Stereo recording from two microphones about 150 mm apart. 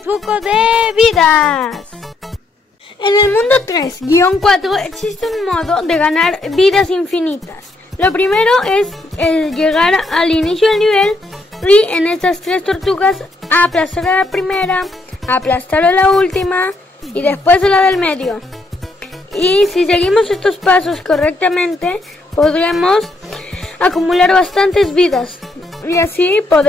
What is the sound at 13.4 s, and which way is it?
A woman's voice, 10° left (ahead or behind).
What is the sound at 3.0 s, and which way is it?
Speech, 30° left (ahead or behind).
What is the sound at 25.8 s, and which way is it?
Speech, 15° left (ahead or behind).